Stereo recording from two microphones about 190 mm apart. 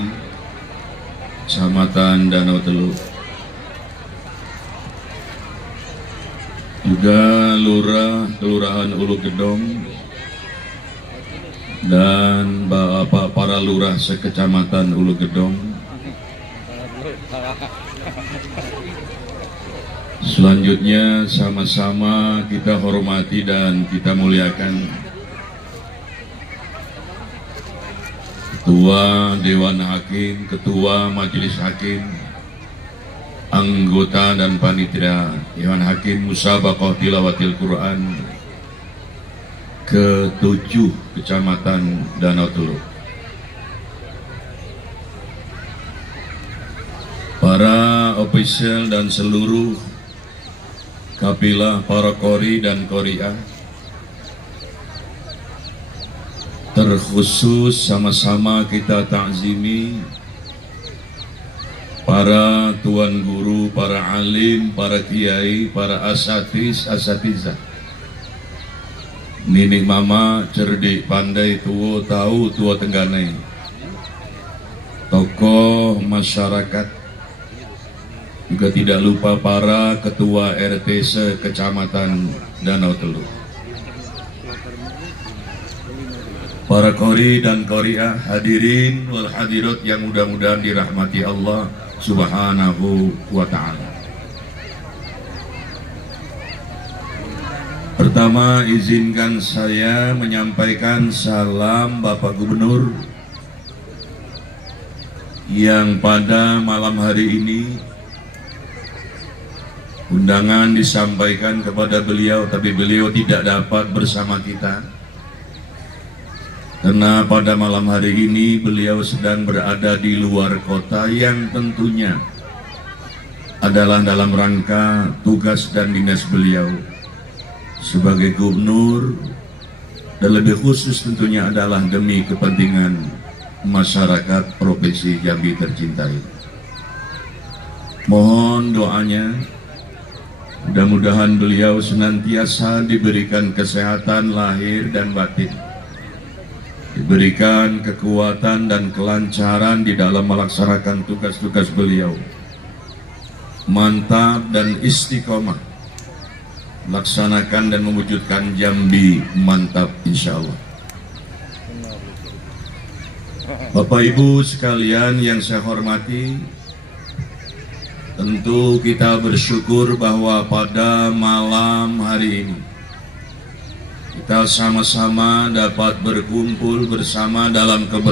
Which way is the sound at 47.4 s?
30° left (ahead or behind).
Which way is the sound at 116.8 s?
25° left (ahead or behind).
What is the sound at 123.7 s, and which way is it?
A man's voice, 25° left (ahead or behind).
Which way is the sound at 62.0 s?
25° left (ahead or behind).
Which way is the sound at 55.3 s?
55° left (ahead or behind).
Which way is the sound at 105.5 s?
25° left (ahead or behind).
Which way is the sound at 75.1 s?
25° left (ahead or behind).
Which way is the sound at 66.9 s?
30° left (ahead or behind).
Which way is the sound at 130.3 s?
25° left (ahead or behind).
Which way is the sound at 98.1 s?
25° left (ahead or behind).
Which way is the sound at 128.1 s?
25° left (ahead or behind).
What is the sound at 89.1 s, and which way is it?
Speech, 25° left (ahead or behind).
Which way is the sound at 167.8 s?
65° left (ahead or behind).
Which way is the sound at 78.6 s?
25° left (ahead or behind).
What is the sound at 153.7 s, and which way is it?
A man's voice, 25° left (ahead or behind).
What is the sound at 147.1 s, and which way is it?
A man's voice, 25° left (ahead or behind).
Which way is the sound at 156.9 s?
25° left (ahead or behind).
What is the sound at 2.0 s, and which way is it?
Mantra, 25° left (ahead or behind).